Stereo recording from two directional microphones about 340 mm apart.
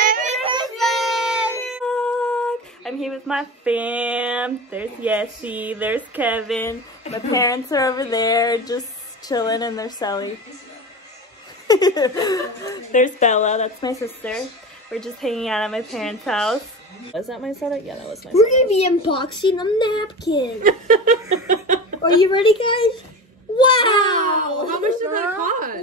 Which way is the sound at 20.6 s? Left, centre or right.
Right.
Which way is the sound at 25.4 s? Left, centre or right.
Right.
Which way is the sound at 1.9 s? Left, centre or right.
Centre.